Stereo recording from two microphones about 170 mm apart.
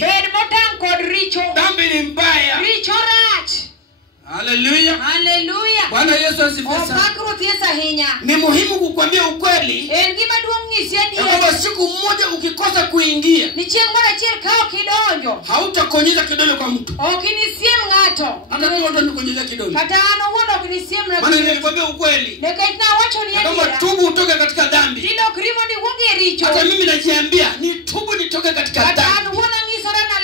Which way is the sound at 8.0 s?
25° right (ahead or behind).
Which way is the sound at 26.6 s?
20° right (ahead or behind).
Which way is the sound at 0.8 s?
65° left (ahead or behind).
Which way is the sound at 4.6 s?
65° left (ahead or behind).